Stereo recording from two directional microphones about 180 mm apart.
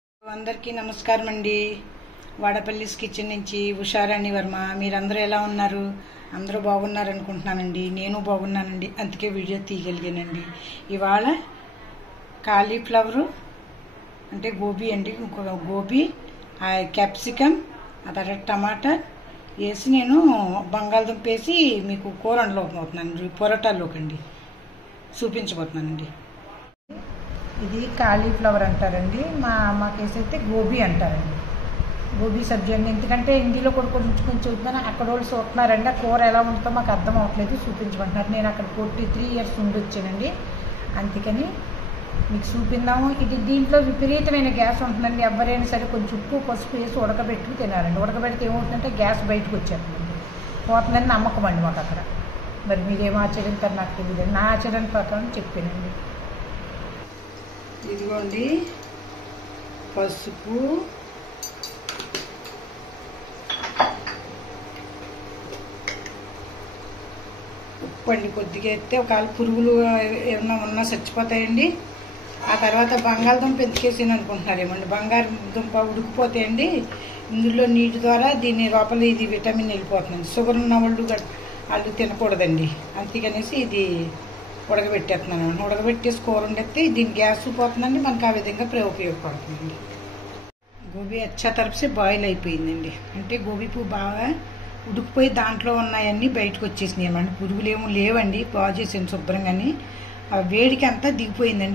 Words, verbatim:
అందరికీ నమస్కారం అండి. వాడపల్లిస్ కిచెన్ నుంచి ఉషారాణి వర్మ. మీరందరూ ఎలా ఉన్నారు? అందరూ బాగున్నారు అనుకుంటున్నానండి. నేను బాగున్నానండి, అందుకే వీడియో తీయగలిగానండి. ఇవాళ కాలీఫ్లవరు అంటే గోబీ అండి, గోబీ క్యాప్సికమ్ ఆ తర్వాత టమాటా వేసి నేను బంగాళదుంప వేసి మీకు కూర వండలేకపోతున్నానండి, పొరటాల్లోకి అండి చూపించబోతున్నానండి. ఇది కాలీఫ్లవర్ అంటారండి, మా అమ్మకేసి అయితే గోబీ అంటారండి. గోబీ సబ్జీ అండి. ఎందుకంటే హిందీలో కూడా కొంచెం కొంచెం చూద్దాను, అక్కడ వాళ్ళు చూస్తున్నారండి. ఆ కూర ఎలా ఉంటుందో మాకు అర్థం అవ్వట్లేదు, చూపించమంటున్నారు. నేను అక్కడ ఫోర్టీ త్రీ ఇయర్స్ ఉండి వచ్చానండి, అందుకని మీకు చూపిందాము. ఇది దీంట్లో విపరీతమైన గ్యాస్ ఉంటుందండి. ఎవరైనా సరే కొంచెం ఉప్పు పసుపు వేసి ఉడకబెట్టుకు తినాలండి. ఉడకబెడితే ఏమవుతుందంటే గ్యాస్ బయటకు వచ్చేస్తుందండి, పోతుందని నమ్మకం అండి మాకు అక్కడ. మరి మీరేం ఆచరిస్తారు నాకు తెలియదు, నా ఆచరణ ప్రకారం చెప్పానండి. ఇదిగోండి పసుపు, ఉప్పు అండి కొద్దిగా వేస్తే ఒకవేళ పురుగులు ఏమన్నా ఉన్నా చచ్చిపోతాయండి. ఆ తర్వాత బంగాళదుంప ఎందుకేసాను అనుకుంటున్నారేమండి. బంగాళదుంప ఉడికిపోతాయండి, ఇందులో నీటి ద్వారా దీని లోపల ఇది విటమిన్ వెళ్ళిపోతుందండి. షుగర్ ఉన్న వాళ్ళు వాళ్ళు తినకూడదండి, అందుకనేసి ఇది ఉడకబెట్టేస్తున్నాను. ఉడకబెట్టేసి కూర వండితే దీని గ్యాస్ పోతుందండి, మనకు ఆ విధంగా ఉపయోగపడుతుందండి. గోబీ అచ్చా తరపుసే బాయిల్ అయిపోయిందండి, అంటే గోబీ పువ్వు బాగా ఉడికిపోయి దాంట్లో ఉన్నాయన్నీ బయటకు వచ్చేసినాయి అన్నమాట. పురుగులు ఏమో లేవండి, బాగా చేసాను శుభ్రంగాని. ఆ వేడికి అంతా దిగిపోయిందండి.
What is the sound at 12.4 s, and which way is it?
A man's voice, 35° left (ahead or behind).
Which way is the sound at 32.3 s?
15° right (ahead or behind).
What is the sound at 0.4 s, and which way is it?
A man's voice, 30° left (ahead or behind).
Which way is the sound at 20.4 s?
35° left (ahead or behind).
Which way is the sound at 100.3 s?
45° left (ahead or behind).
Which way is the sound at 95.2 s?
45° left (ahead or behind).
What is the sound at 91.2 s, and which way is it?
A woman's voice, 40° left (ahead or behind).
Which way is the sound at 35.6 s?
15° right (ahead or behind).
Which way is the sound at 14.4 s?
35° left (ahead or behind).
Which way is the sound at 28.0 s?
10° right (ahead or behind).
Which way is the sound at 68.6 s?
50° left (ahead or behind).